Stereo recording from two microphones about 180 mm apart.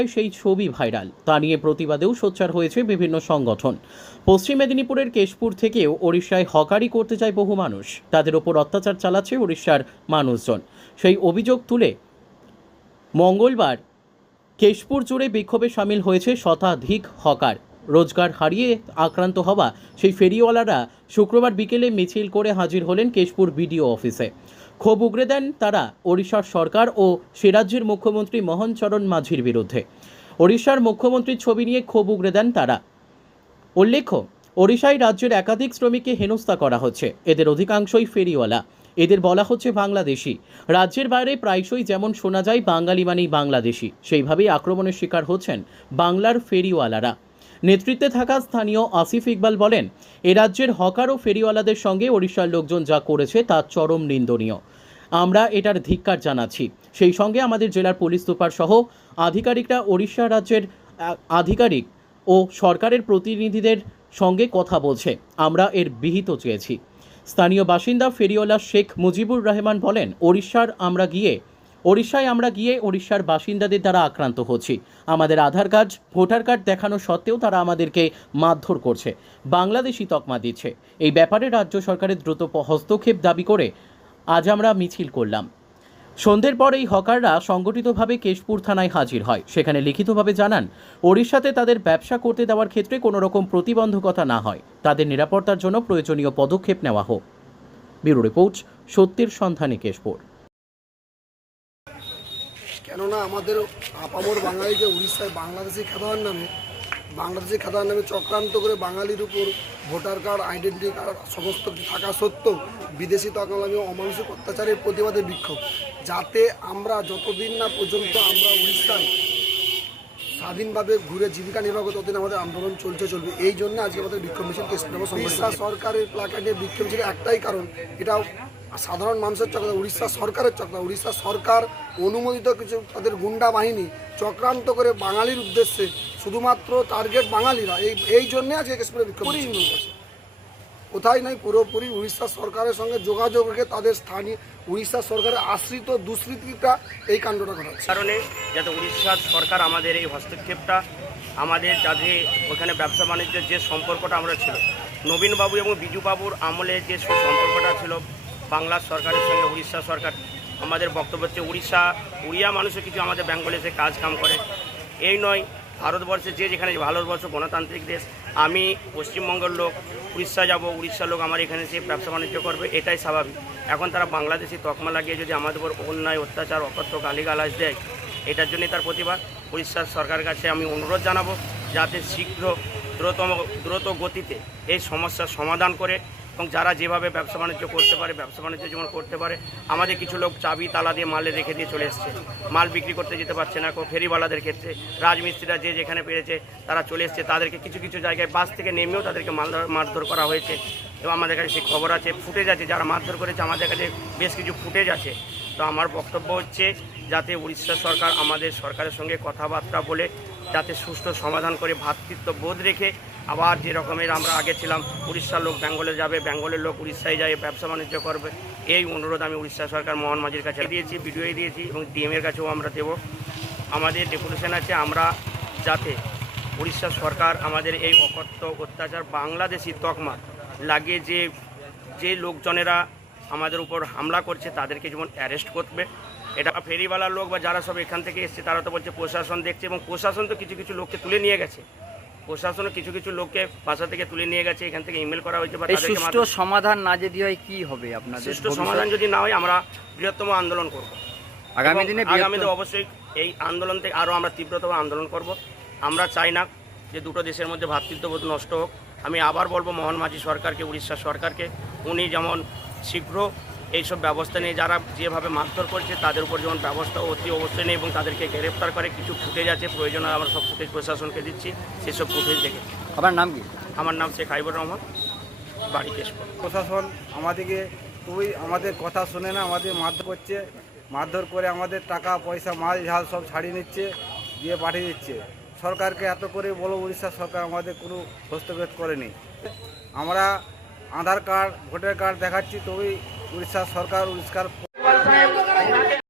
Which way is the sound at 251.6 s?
10° right (ahead or behind).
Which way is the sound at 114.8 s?
20° left (ahead or behind).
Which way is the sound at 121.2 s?
10° left (ahead or behind).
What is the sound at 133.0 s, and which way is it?
Speech, 10° left (ahead or behind).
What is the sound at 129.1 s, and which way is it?
Speech, 5° left (ahead or behind).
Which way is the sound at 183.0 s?
10° left (ahead or behind).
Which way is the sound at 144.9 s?
Centre (ahead or behind).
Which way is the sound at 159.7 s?
10° left (ahead or behind).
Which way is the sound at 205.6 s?
10° left (ahead or behind).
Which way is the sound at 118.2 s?
10° left (ahead or behind).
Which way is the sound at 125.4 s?
5° left (ahead or behind).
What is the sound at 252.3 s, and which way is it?
A man's voice, 10° left (ahead or behind).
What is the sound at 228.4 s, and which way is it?
A man's voice, 10° left (ahead or behind).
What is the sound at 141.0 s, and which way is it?
A man's voice, 5° left (ahead or behind).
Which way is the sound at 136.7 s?
5° left (ahead or behind).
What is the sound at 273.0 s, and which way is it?
A man's voice, 10° right (ahead or behind).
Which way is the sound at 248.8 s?
10° left (ahead or behind).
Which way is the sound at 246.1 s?
10° right (ahead or behind).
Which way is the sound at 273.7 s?
5° left (ahead or behind).